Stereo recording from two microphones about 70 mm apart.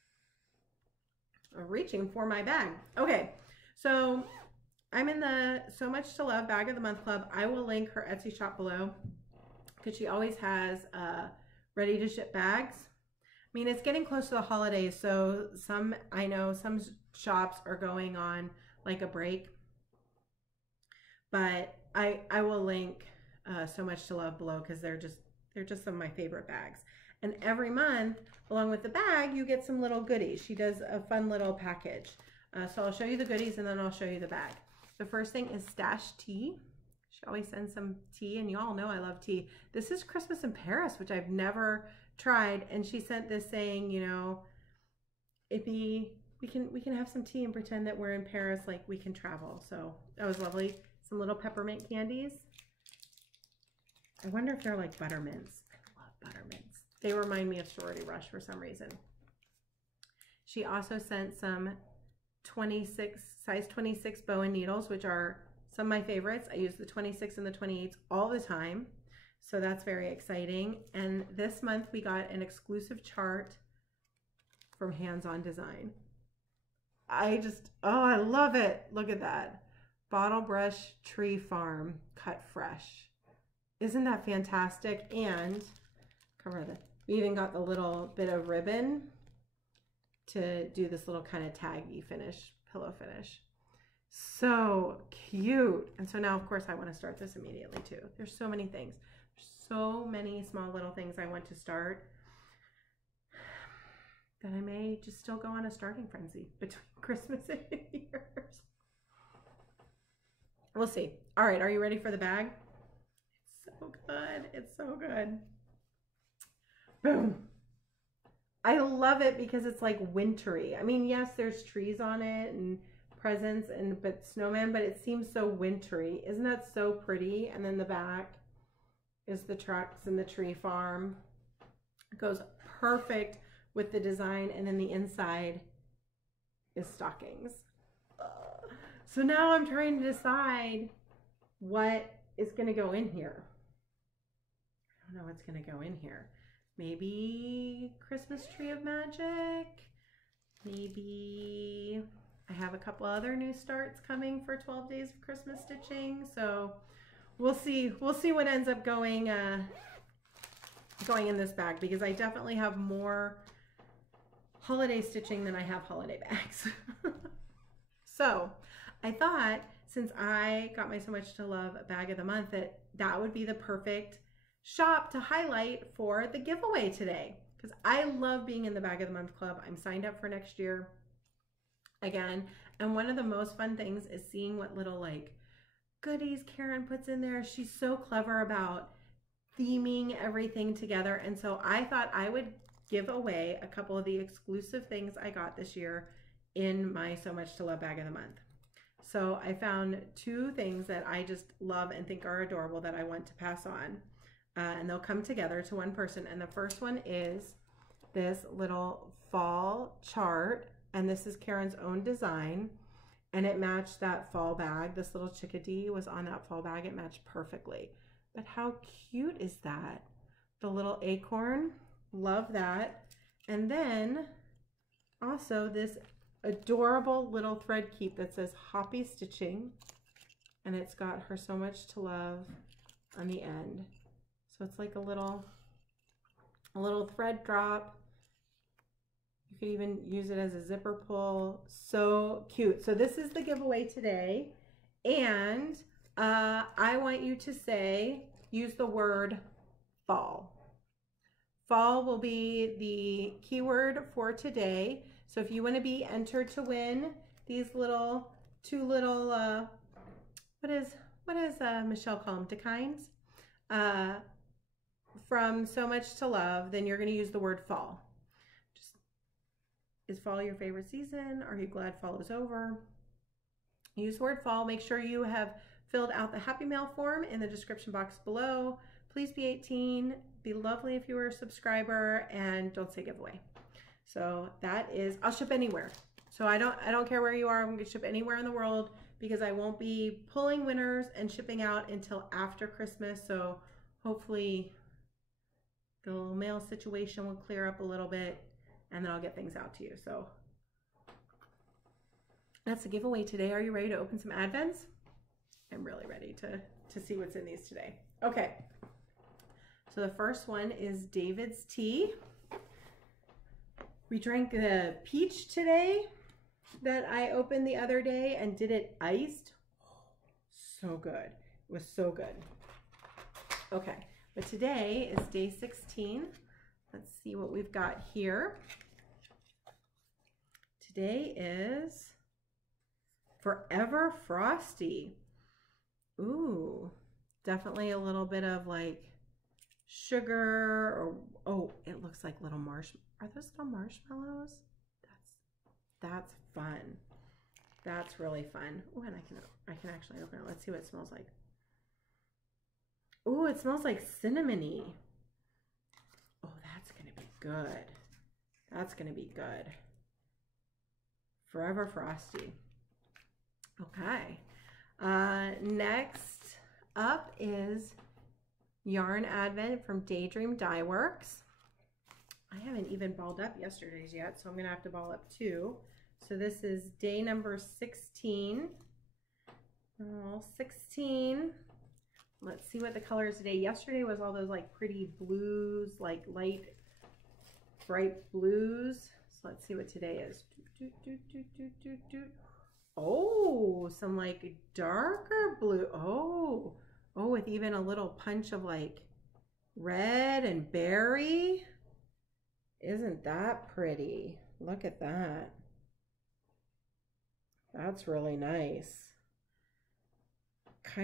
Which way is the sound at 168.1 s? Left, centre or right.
Right.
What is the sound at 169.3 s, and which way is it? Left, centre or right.
Speech, right.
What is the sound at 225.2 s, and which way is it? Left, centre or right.
Speech, right.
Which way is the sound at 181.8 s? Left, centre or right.
Right.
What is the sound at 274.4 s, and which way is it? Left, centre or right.
Speech, right.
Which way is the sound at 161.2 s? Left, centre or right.
Right.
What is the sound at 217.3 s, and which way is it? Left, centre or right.
Speech, right.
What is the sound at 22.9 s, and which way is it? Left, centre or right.
A woman's voice, right.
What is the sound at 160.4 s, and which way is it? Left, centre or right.
Crumpling, right.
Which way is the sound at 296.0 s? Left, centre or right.
Right.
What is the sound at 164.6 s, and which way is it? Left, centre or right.
Speech, right.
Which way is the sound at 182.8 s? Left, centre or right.
Right.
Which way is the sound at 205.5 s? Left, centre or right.
Right.